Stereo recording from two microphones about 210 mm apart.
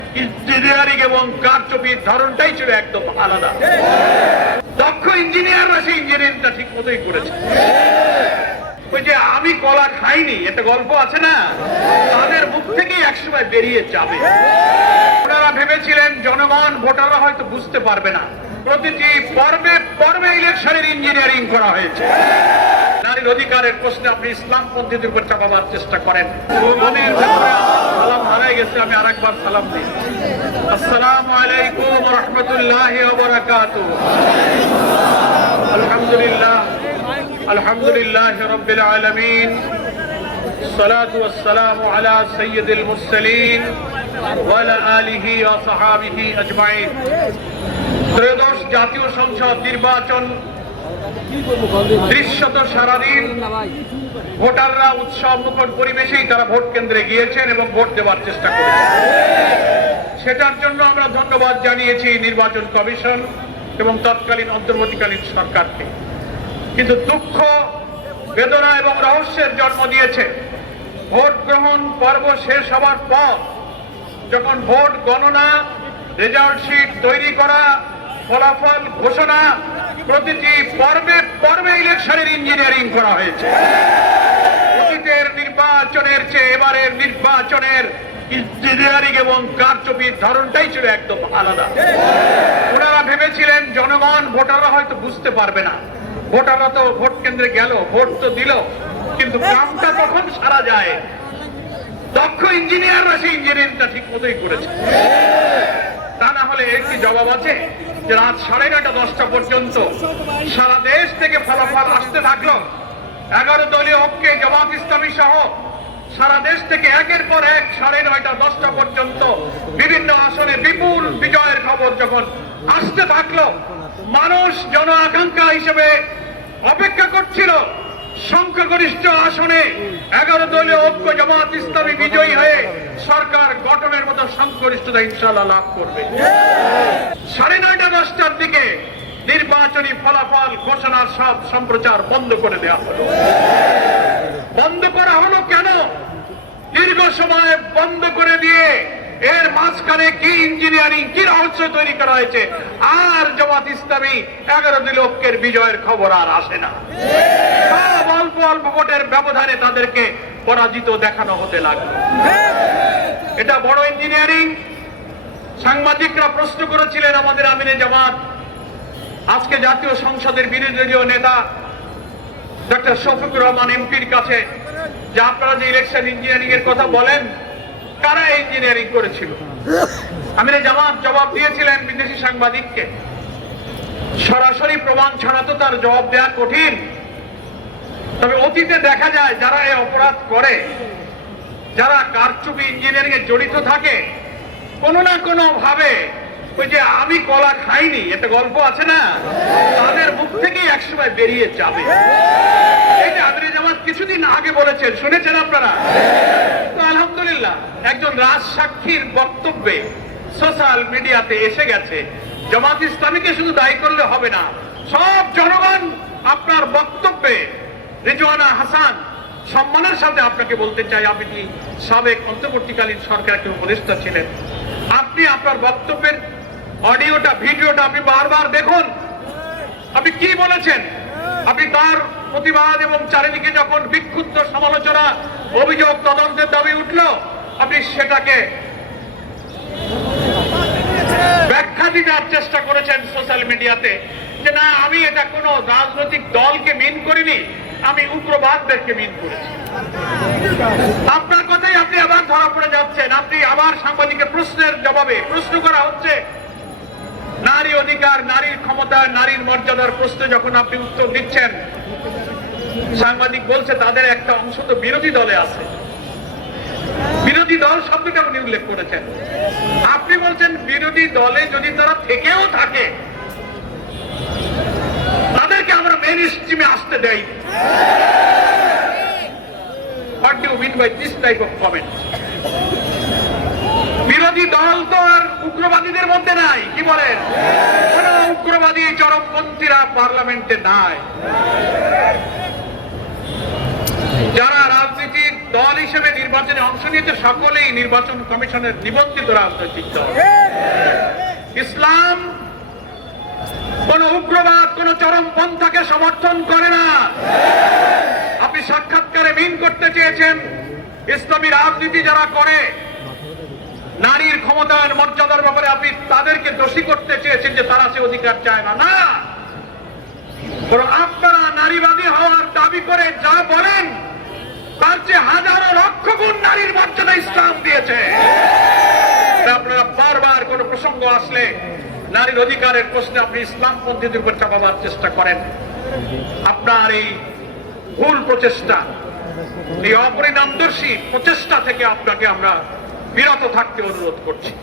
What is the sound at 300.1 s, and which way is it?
Speech, 45° left (ahead or behind).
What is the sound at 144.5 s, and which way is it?
A man's voice, 55° right (ahead or behind).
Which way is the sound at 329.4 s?
60° right (ahead or behind).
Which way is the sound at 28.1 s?
55° right (ahead or behind).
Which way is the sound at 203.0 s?
55° right (ahead or behind).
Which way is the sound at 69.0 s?
60° right (ahead or behind).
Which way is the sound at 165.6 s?
55° right (ahead or behind).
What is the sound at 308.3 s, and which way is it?
A man's voice, 55° right (ahead or behind).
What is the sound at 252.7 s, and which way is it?
A man's voice, 60° right (ahead or behind).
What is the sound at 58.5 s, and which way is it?
Speech, 10° left (ahead or behind).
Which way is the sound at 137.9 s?
55° right (ahead or behind).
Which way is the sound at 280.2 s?
55° right (ahead or behind).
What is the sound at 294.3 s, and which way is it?
A man's voice, 55° right (ahead or behind).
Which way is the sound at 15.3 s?
55° right (ahead or behind).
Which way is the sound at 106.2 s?
55° right (ahead or behind).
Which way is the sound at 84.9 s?
55° right (ahead or behind).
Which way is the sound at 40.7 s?
60° right (ahead or behind).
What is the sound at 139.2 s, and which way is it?
A man's voice, 55° right (ahead or behind).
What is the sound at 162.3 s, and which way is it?
Speech, 45° left (ahead or behind).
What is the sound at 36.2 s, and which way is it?
A man's voice, 55° right (ahead or behind).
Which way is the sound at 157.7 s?
55° right (ahead or behind).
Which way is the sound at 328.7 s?
50° left (ahead or behind).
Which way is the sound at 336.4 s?
55° right (ahead or behind).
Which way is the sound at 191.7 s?
55° right (ahead or behind).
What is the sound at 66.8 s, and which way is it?
A man's voice, 60° right (ahead or behind).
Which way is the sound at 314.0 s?
55° right (ahead or behind).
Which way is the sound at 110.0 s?
30° right (ahead or behind).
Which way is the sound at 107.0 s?
55° right (ahead or behind).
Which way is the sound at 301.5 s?
60° right (ahead or behind).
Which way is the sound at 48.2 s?
60° right (ahead or behind).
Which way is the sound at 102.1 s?
60° right (ahead or behind).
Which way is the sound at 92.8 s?
55° right (ahead or behind).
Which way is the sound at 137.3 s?
60° right (ahead or behind).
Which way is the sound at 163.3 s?
60° right (ahead or behind).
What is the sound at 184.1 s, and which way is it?
A man's voice, 55° right (ahead or behind).